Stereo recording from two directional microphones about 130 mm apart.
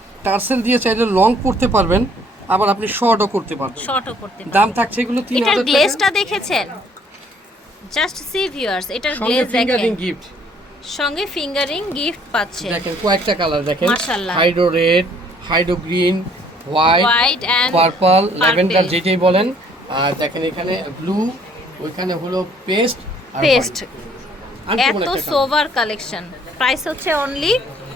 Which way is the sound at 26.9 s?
15° right (ahead or behind).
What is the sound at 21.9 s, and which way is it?
Speech, 30° right (ahead or behind).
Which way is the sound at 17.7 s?
50° right (ahead or behind).